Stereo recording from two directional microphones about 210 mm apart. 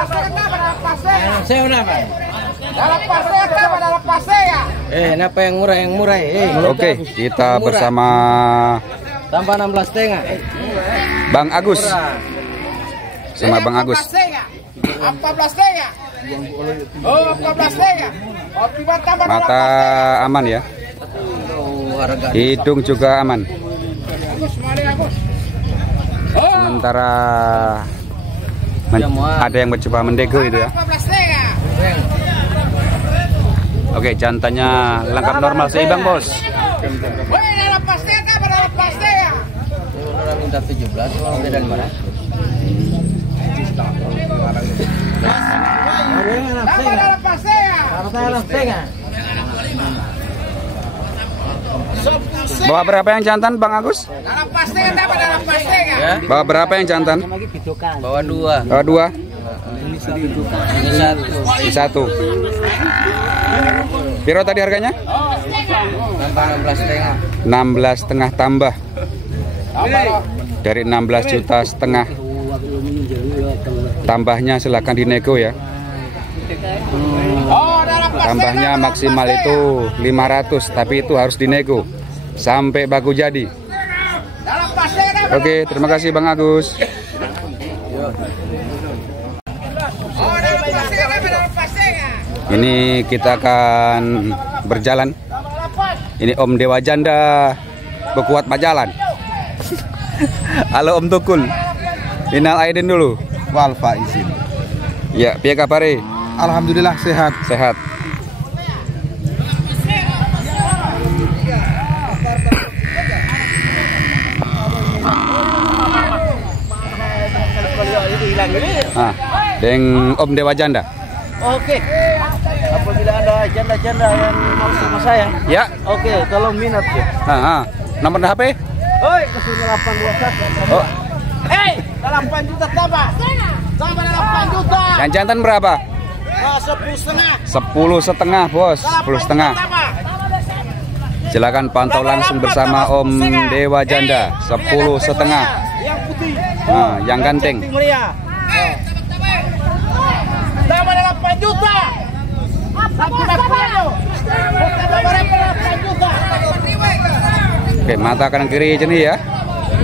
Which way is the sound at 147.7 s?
35° right (ahead or behind).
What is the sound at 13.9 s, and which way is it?
Speech, 50° left (ahead or behind).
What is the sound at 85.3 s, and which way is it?
Speech, 5° right (ahead or behind).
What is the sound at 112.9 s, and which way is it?
Sheep, 50° right (ahead or behind).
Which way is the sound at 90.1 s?
55° right (ahead or behind).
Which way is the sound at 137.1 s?
25° left (ahead or behind).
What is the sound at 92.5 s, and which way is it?
Speech, 5° left (ahead or behind).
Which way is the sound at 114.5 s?
30° right (ahead or behind).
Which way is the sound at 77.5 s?
35° left (ahead or behind).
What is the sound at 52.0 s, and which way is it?
Speech, 55° left (ahead or behind).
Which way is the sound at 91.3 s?
55° right (ahead or behind).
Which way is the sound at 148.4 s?
50° right (ahead or behind).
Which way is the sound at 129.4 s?
15° left (ahead or behind).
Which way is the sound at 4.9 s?
50° right (ahead or behind).